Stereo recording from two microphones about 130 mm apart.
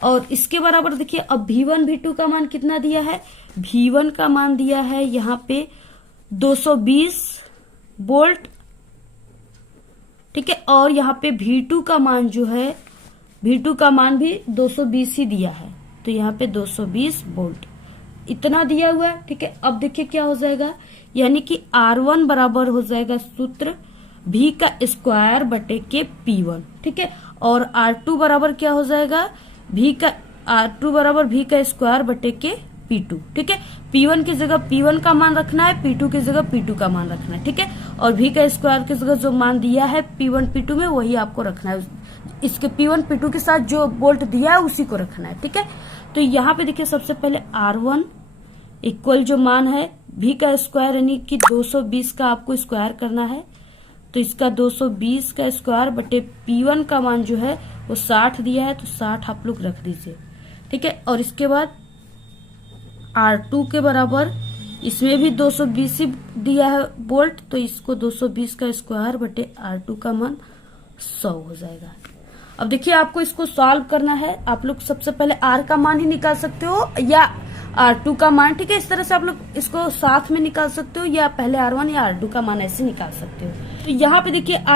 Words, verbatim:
और इसके बराबर देखिए अब भी वन भी टू का मान कितना दिया है, भी वन का मान दिया है यहाँ पे दो सौ बीस वोल्ट, ठीक है, और यहाँ पे भी टू का मान जो है, भी टू का मान भी दो सौ बीस ही दिया है, तो यहाँ पे दो सौ बीस वोल्ट इतना दिया हुआ है, ठीक है। अब देखिए क्या हो जाएगा, यानी कि आर वन बराबर हो जाएगा सूत्र भी का स्क्वायर बटे के पी वन, ठीक है, और आर टू बराबर क्या हो जाएगा, भी का आर टू बराबर भी का स्क्वायर बटे के पी टू, ठीक है। पी वन की जगह पी वन का मान रखना है, पी टू की जगह पी टू का मान रखना है, ठीक है, और भी का स्क्वायर की जगह जो मान दिया है पी वन पी टू में वही आपको रखना है, इसके पी वन पी टू के साथ जो वोल्ट दिया है उसी को रखना है, ठीक है। तो यहाँ पे देखिए सबसे पहले आर वन इक्वल जो मान है भी का स्क्वायर यानी कि दो सौ बीस का आपको स्क्वायर करना है, तो इसका दो सौ बीस का स्क्वायर बटे पी वन का मान जो है वो साठ दिया है, तो साठ आप लोग रख दीजिए, ठीक है। और इसके बाद आर टू के बराबर इसमें भी दो सौ बीस ही दिया है वोल्ट, तो इसको दो सौ बीस का स्क्वायर बटे आर टू का मान सौ हो जाएगा। अब देखिए आपको इसको सॉल्व करना है, आप लोग सबसे पहले आर का मान ही निकाल सकते हो या आर टू का मान, ठीक है, इस तरह से आप लोग इसको साथ में निकाल सकते हो या पहले आर वन या आर टू का मान ऐसे निकाल सकते हो। तो यहाँ पे देखिए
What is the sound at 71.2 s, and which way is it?
Speech, 30° left (ahead or behind).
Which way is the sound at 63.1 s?
35° left (ahead or behind).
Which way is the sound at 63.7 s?
40° left (ahead or behind).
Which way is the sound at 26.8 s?
70° left (ahead or behind).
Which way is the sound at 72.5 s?
35° left (ahead or behind).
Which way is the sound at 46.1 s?
45° left (ahead or behind).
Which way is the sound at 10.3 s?
60° left (ahead or behind).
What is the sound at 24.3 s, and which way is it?
A woman's voice, 50° left (ahead or behind).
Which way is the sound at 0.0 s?
70° left (ahead or behind).